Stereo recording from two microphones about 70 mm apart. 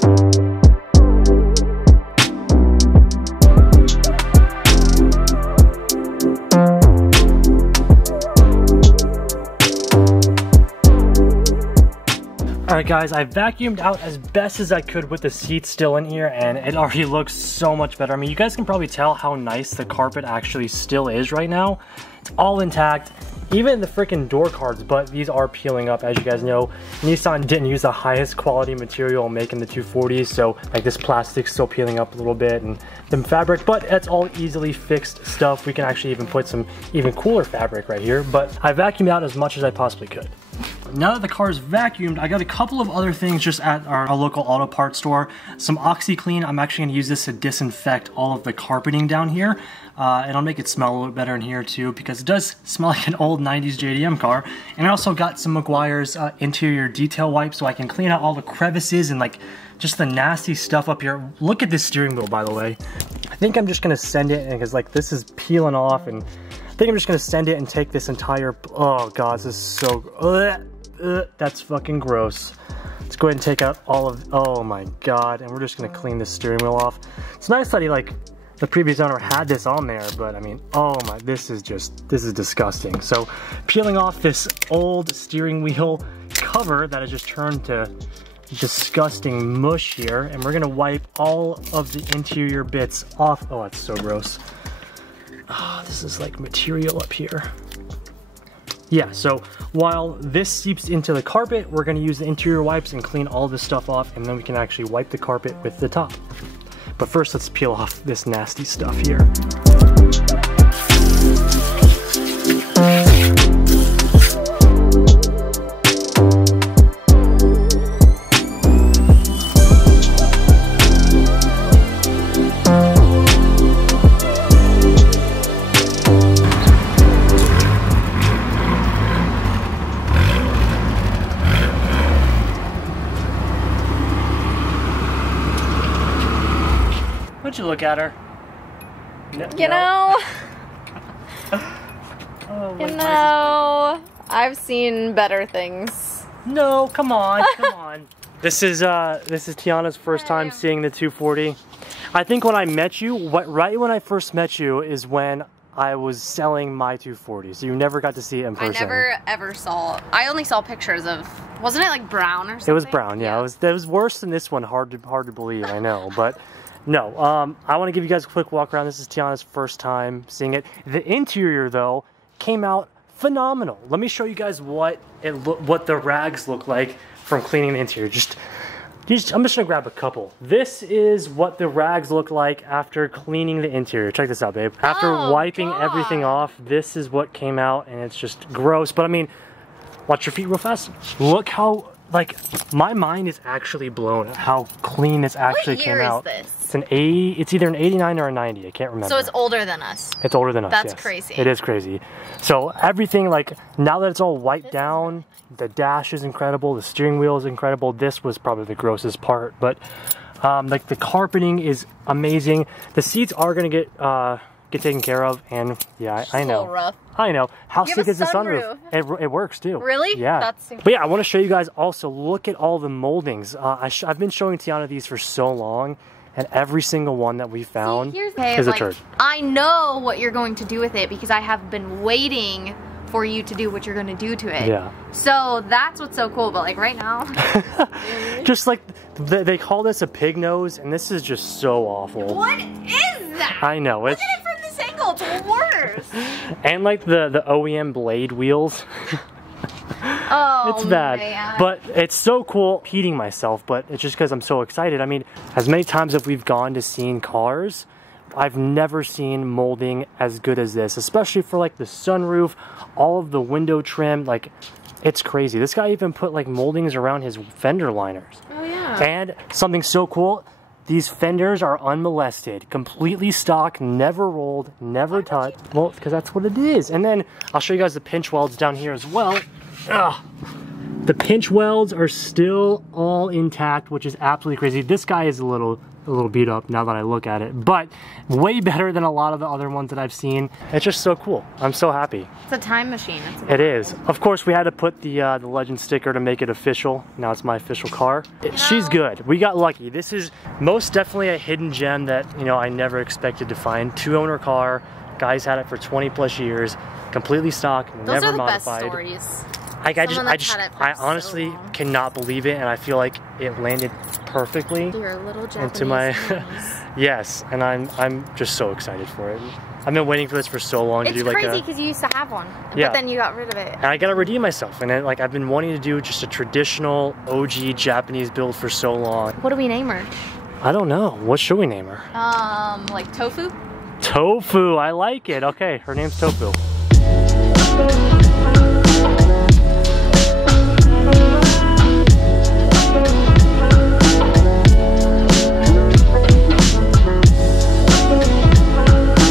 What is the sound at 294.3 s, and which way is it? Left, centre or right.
Speech, left.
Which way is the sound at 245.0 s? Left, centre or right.
Centre.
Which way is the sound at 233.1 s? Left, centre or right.
Centre.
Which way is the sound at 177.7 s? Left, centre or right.
Right.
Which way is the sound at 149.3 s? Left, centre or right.
Centre.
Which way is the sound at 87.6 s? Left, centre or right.
Right.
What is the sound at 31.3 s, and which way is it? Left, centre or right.
Speech, left.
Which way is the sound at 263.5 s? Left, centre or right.
Centre.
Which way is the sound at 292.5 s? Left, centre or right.
Right.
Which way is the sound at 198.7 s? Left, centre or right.
Right.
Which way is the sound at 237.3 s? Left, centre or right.
Right.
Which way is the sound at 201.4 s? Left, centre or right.
Right.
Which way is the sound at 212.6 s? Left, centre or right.
Left.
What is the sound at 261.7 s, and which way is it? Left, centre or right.
Speech, centre.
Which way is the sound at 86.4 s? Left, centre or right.
Right.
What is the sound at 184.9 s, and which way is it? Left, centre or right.
Speech, centre.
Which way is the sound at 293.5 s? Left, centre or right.
Centre.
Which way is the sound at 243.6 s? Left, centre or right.
Right.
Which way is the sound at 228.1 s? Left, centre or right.
Left.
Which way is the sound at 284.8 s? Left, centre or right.
Centre.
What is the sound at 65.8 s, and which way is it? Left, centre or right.
Speech, centre.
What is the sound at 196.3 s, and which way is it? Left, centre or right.
Speech, right.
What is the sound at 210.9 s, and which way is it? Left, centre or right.
Speech, left.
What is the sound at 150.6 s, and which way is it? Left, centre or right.
Speech, left.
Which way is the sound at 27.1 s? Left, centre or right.
Left.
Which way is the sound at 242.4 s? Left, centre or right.
Right.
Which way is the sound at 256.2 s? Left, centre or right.
Right.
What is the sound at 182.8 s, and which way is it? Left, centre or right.
Speech, centre.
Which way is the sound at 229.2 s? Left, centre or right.
Centre.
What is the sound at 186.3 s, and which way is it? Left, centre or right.
Speech, centre.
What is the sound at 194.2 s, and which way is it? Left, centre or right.
Speech, right.